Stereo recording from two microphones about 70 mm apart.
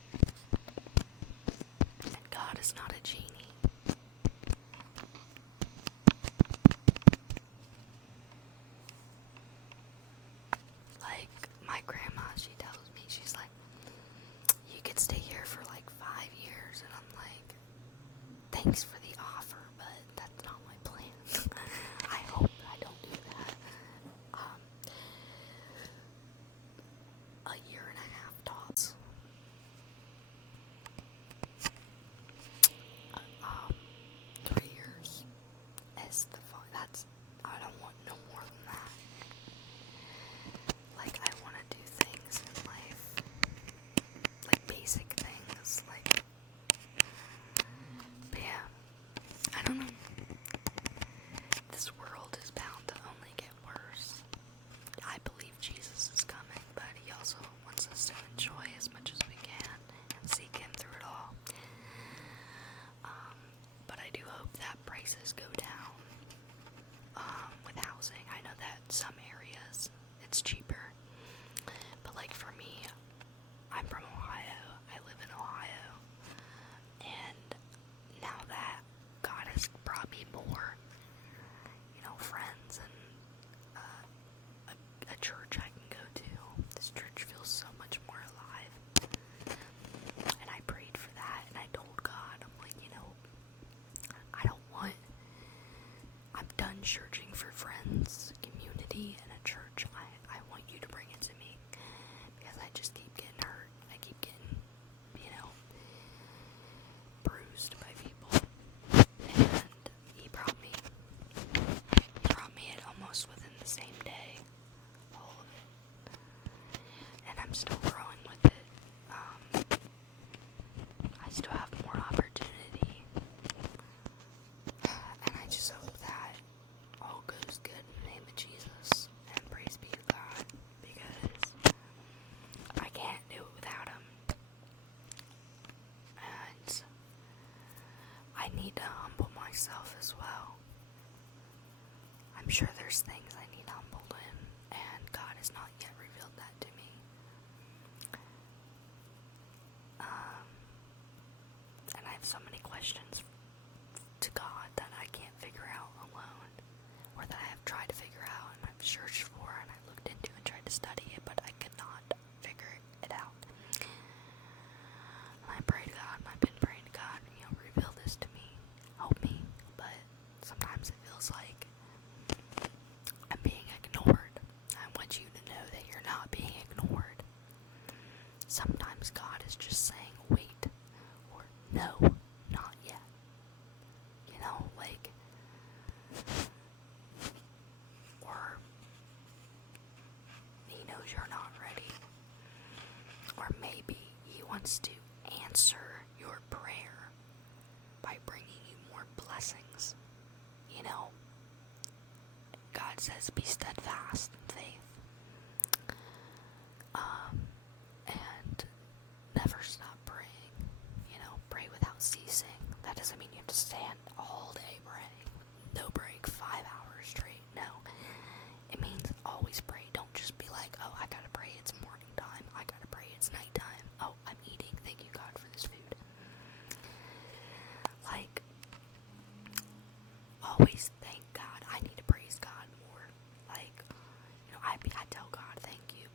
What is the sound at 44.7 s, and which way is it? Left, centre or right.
Whispering, left.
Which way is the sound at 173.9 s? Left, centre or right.
Left.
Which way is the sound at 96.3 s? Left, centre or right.
Left.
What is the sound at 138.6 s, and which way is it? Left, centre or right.
Whispering, left.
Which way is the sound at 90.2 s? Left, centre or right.
Left.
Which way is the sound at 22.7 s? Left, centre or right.
Left.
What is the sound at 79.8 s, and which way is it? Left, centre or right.
Whispering, left.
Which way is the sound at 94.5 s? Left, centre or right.
Left.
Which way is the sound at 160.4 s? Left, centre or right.
Right.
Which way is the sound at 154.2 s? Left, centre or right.
Left.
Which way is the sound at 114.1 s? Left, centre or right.
Centre.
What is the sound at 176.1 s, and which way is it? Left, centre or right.
Whispering, left.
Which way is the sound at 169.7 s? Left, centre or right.
Left.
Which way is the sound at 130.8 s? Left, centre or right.
Left.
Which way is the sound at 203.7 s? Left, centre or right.
Right.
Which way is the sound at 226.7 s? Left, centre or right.
Left.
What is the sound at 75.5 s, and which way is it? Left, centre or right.
Whispering, left.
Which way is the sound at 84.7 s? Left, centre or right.
Left.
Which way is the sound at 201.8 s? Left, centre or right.
Right.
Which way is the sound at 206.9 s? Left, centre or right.
Left.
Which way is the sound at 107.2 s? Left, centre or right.
Left.